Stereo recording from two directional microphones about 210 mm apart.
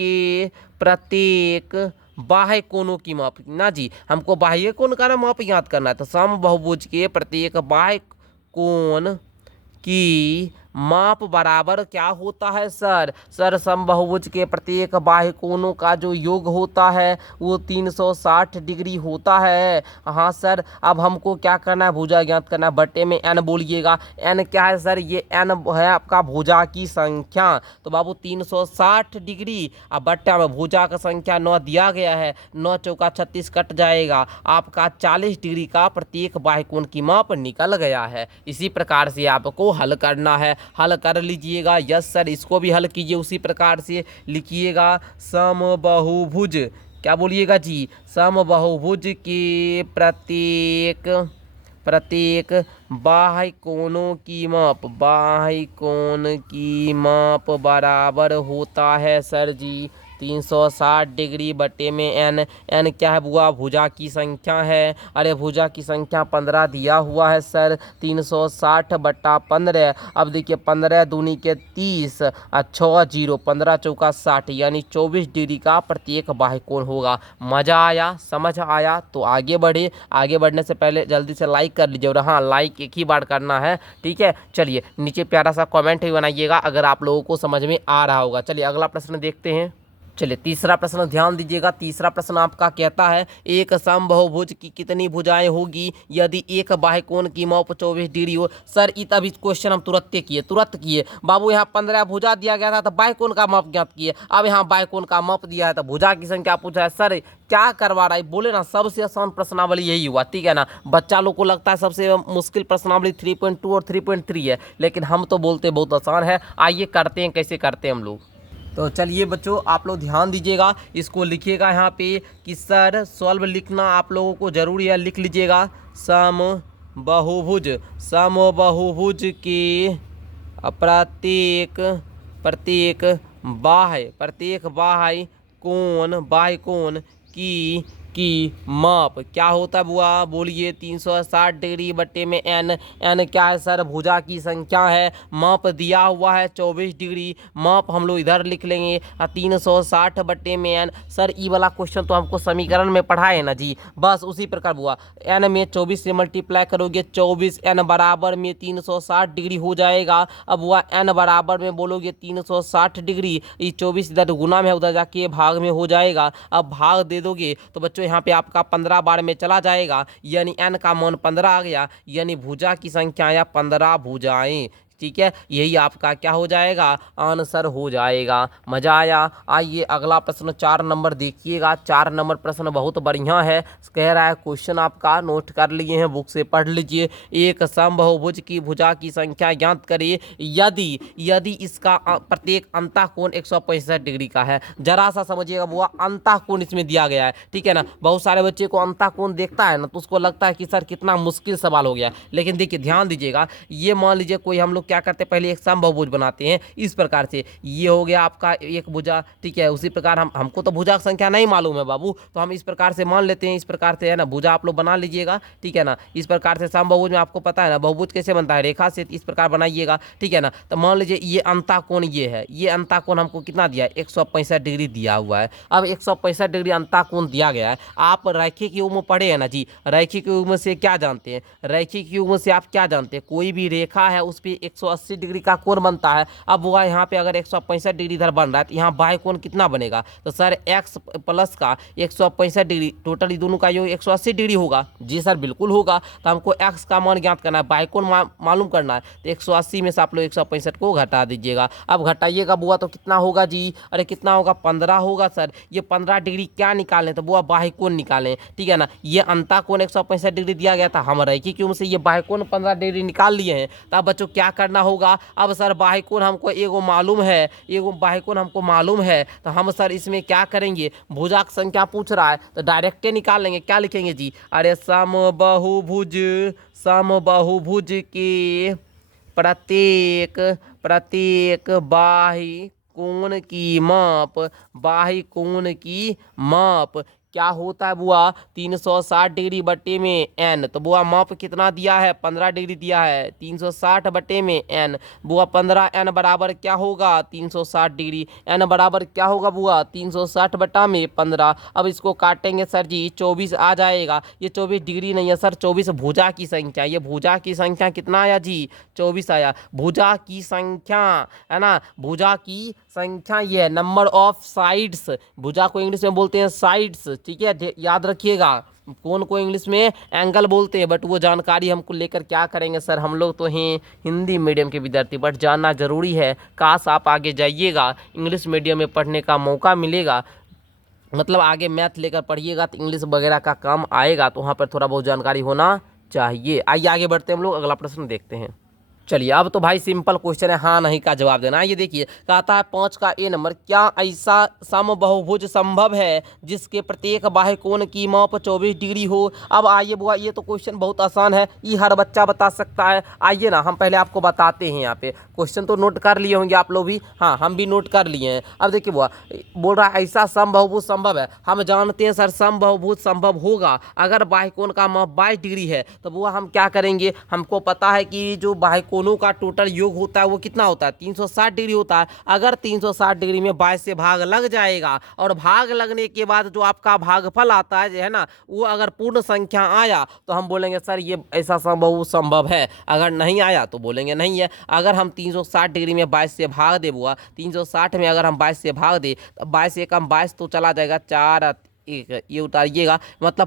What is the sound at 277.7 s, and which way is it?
Speech, 45° right (ahead or behind).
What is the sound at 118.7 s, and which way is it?
Speech, 15° right (ahead or behind).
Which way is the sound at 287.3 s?
20° right (ahead or behind).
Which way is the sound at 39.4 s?
30° right (ahead or behind).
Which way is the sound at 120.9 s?
45° right (ahead or behind).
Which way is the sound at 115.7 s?
20° right (ahead or behind).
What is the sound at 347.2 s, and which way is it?
Speech, 25° right (ahead or behind).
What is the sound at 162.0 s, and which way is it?
Speech, 25° right (ahead or behind).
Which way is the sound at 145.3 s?
40° right (ahead or behind).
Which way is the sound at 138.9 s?
30° right (ahead or behind).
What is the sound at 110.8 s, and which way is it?
Speech, 15° right (ahead or behind).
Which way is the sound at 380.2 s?
10° right (ahead or behind).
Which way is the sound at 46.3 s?
45° right (ahead or behind).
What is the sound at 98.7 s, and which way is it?
Speech, 25° right (ahead or behind).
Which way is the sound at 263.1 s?
20° right (ahead or behind).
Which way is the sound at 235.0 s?
15° right (ahead or behind).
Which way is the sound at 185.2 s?
15° right (ahead or behind).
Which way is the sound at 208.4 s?
40° right (ahead or behind).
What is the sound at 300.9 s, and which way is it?
Speech, 25° right (ahead or behind).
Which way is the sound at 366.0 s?
20° right (ahead or behind).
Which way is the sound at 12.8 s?
10° right (ahead or behind).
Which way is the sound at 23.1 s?
20° right (ahead or behind).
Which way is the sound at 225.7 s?
15° right (ahead or behind).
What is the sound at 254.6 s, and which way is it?
Speech, 35° right (ahead or behind).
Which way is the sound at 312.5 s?
15° right (ahead or behind).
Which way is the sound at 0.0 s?
50° right (ahead or behind).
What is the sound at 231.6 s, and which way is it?
Speech, 35° right (ahead or behind).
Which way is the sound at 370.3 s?
45° right (ahead or behind).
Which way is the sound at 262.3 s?
10° left (ahead or behind).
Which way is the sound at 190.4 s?
20° right (ahead or behind).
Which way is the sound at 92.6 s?
25° right (ahead or behind).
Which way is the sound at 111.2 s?
35° right (ahead or behind).